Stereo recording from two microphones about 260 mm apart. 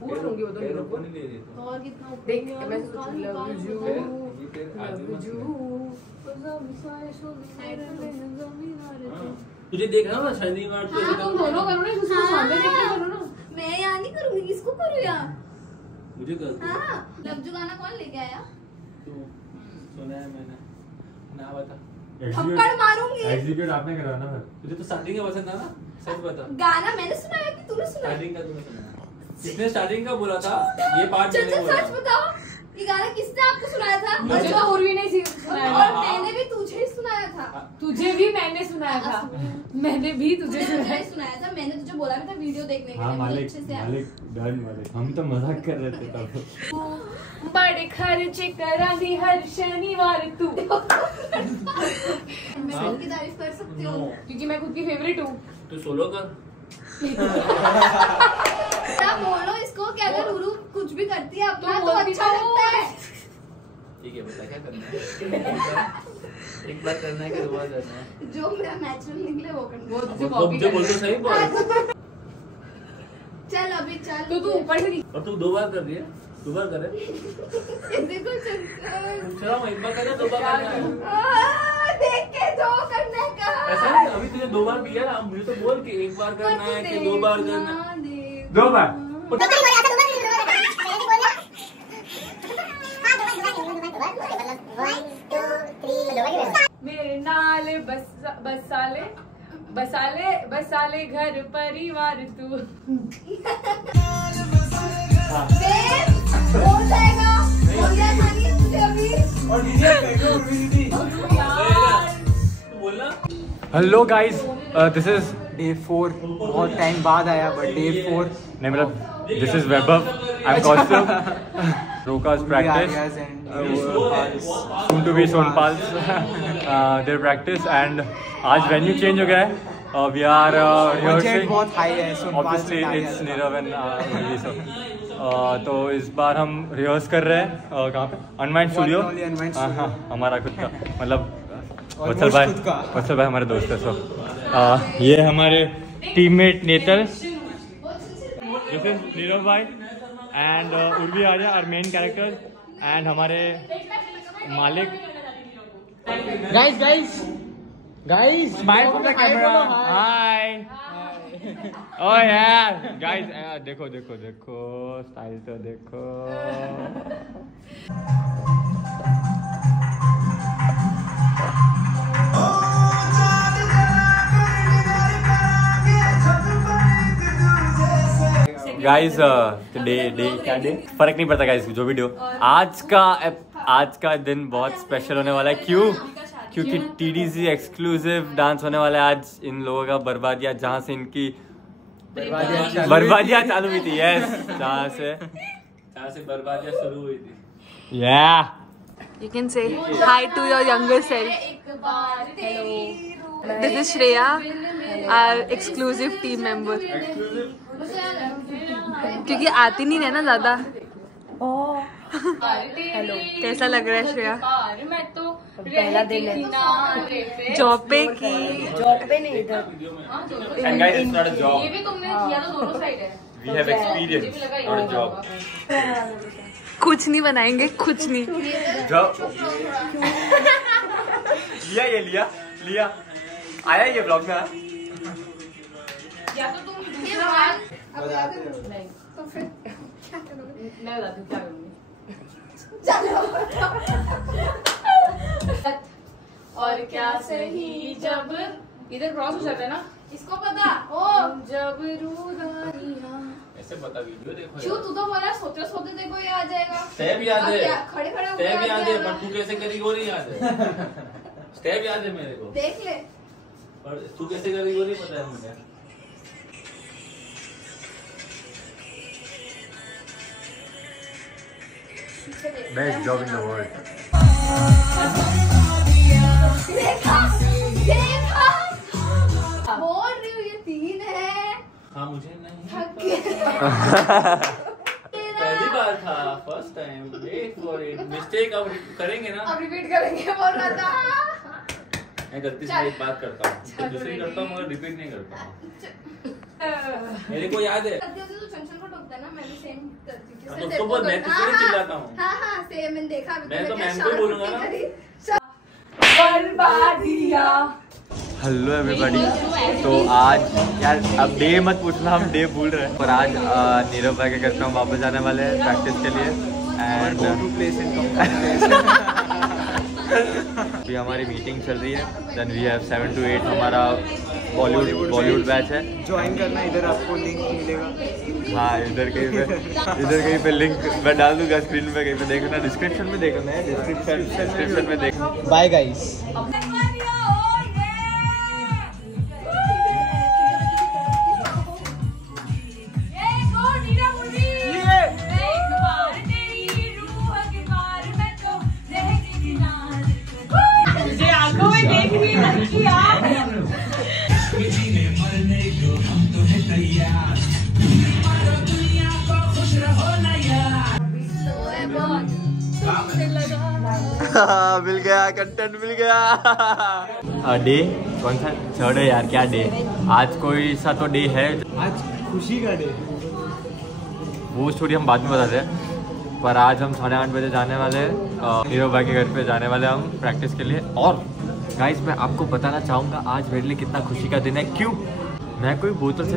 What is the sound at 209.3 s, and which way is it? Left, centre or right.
A woman's voice, centre.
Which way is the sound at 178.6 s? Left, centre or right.
Centre.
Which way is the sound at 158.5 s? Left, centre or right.
Left.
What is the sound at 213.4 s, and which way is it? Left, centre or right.
A woman's voice, centre.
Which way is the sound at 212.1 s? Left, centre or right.
Centre.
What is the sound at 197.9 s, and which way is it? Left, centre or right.
A man's voice, centre.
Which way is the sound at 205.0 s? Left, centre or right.
Centre.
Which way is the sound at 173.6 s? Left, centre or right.
Centre.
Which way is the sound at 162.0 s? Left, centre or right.
Centre.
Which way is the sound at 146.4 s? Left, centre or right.
Centre.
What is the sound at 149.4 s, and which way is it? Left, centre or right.
A woman's voice, left.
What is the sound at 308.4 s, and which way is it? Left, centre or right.
Speech, centre.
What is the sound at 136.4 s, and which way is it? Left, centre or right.
A man's voice, centre.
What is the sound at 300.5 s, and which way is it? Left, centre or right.
Speech, centre.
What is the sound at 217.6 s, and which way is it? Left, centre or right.
Speech, centre.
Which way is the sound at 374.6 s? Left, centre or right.
Centre.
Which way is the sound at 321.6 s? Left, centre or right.
Centre.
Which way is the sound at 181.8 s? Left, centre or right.
Centre.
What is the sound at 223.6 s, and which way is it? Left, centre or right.
Speech, centre.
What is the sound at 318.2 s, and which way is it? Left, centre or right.
Music, centre.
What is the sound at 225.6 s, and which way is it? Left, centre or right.
A woman's voice, centre.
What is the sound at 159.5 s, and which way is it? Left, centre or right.
A man's voice, left.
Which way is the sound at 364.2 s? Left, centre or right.
Centre.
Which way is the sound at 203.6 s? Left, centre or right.
Centre.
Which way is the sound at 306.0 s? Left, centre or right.
Centre.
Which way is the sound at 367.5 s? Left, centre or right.
Centre.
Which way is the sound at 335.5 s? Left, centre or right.
Centre.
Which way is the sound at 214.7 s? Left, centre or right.
Right.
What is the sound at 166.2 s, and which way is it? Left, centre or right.
Speech, centre.